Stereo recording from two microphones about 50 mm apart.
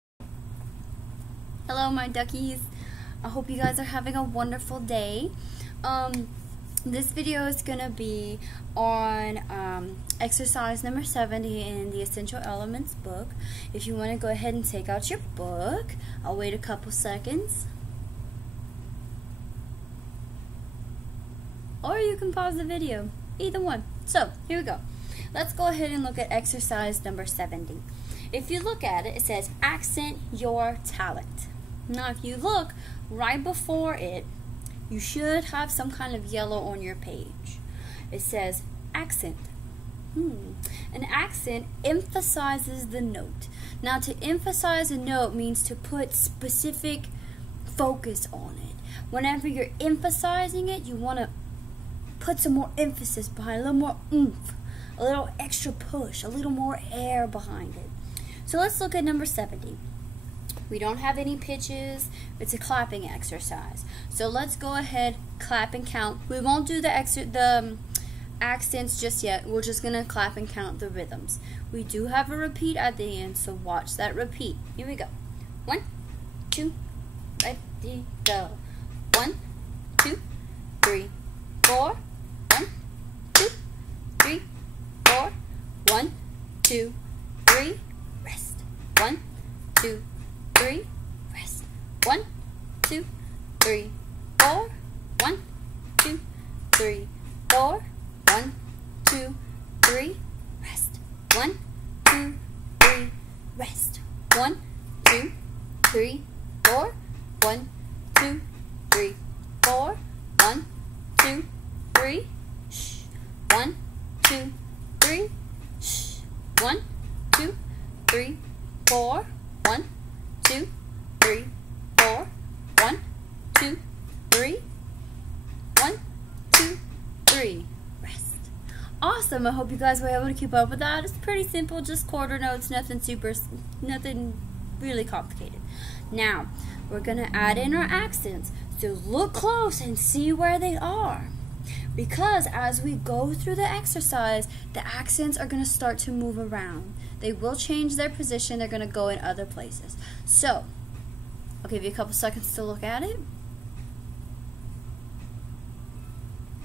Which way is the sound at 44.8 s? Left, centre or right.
Centre.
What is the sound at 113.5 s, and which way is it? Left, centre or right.
Speech, centre.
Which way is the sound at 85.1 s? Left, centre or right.
Centre.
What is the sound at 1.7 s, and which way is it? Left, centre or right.
Speech, centre.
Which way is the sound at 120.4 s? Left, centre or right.
Centre.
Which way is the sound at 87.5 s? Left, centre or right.
Centre.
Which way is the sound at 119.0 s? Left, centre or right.
Centre.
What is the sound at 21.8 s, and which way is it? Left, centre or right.
Speech, centre.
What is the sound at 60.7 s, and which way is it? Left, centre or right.
A woman's voice, centre.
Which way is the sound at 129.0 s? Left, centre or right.
Centre.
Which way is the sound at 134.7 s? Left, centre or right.
Centre.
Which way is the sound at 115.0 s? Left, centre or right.
Centre.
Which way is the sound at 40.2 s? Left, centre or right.
Centre.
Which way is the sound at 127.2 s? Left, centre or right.
Centre.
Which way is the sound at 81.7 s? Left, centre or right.
Centre.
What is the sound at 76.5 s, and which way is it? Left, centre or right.
Speech, centre.